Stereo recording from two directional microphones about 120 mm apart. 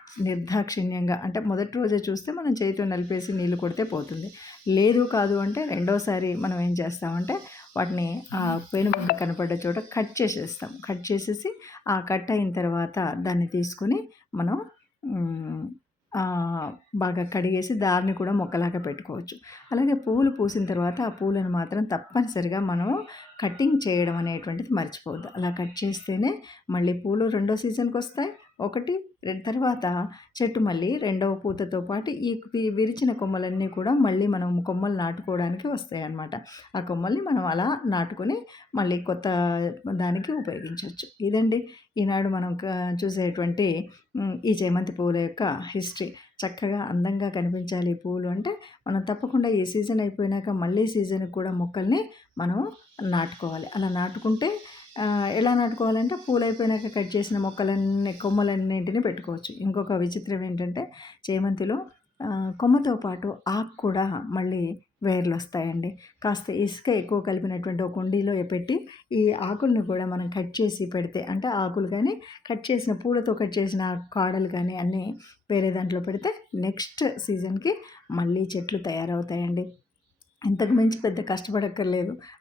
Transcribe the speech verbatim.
నిర్దాక్షిణ్యంగా అంటే మొదటి రోజే చూస్తే మనం చేతితో నలిపేసి నీళ్ళు కొడితే పోతుంది. లేదు కాదు అంటే రెండోసారి మనం ఏం చేస్తామంటే వాటిని ఆ పేనుబంక కనపడ్డ చోట కట్ చేసేస్తాం. కట్ చేసేసి ఆ కట్ అయిన తర్వాత దాన్ని తీసుకొని మనం బాగా కడిగేసి దాన్ని కూడా మొక్కలాగా పెట్టుకోవచ్చు. అలాగే పువ్వులు పూసిన తర్వాత ఆ పూలను మాత్రం తప్పనిసరిగా మనము కటింగ్ చేయడం అనేటువంటిది మర్చిపోవద్దు. అలా కట్ చేస్తేనే మళ్ళీ పూలు రెండో సీజన్కి వస్తాయి. ఒకటి తర్వాత చెట్టు మళ్ళీ రెండవ పూతతో పాటు ఈ విరిచిన కొమ్మలన్నీ కూడా మళ్ళీ మనం కొమ్మలు నాటుకోవడానికి వస్తాయి అన్నమాట. ఆ కొమ్మల్ని మనం అలా నాటుకొని మళ్ళీ కొత్త దానికి ఉపయోగించవచ్చు. ఇదండి ఈనాడు మనం చూసేటువంటి ఈ చేమంతి పువ్వుల యొక్క హిస్టరీ. చక్కగా అందంగా కనిపించాలి పువ్వులు అంటే మనం తప్పకుండా ఈ సీజన్ అయిపోయినాక మళ్ళీ సీజన్కి కూడా మొక్కల్ని మనం నాటుకోవాలి. అలా నాటుకుంటే ఎలా నాటుకోవాలంటే పూలు అయిపోయినాక కట్ చేసిన మొక్కలన్నీ కొమ్మలన్నింటినీ పెట్టుకోవచ్చు. ఇంకొక విచిత్రం ఏంటంటే చేమంతిలో కొమ్మతో పాటు ఆకు కూడా మళ్ళీ వేర్లు వస్తాయండి. కాస్త ఇసుక ఎక్కువ కలిపినటువంటి ఒక కుండీలో పెట్టి ఈ ఆకులను కూడా మనం కట్ చేసి పెడితే అంటే ఆకులు కానీ కట్ చేసిన పూలతో కట్ చేసిన కాడలు కానీ అన్నీ వేరే దాంట్లో పెడితే నెక్స్ట్ సీజన్కి మళ్ళీ చెట్లు తయారవుతాయండి. ఇంతకు మించి పెద్ద కష్టపడక్కర్లేదు.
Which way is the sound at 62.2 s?
35° left (ahead or behind).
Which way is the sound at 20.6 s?
30° left (ahead or behind).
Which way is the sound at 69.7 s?
40° left (ahead or behind).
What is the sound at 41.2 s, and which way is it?
A woman's voice, 35° left (ahead or behind).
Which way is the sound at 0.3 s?
30° left (ahead or behind).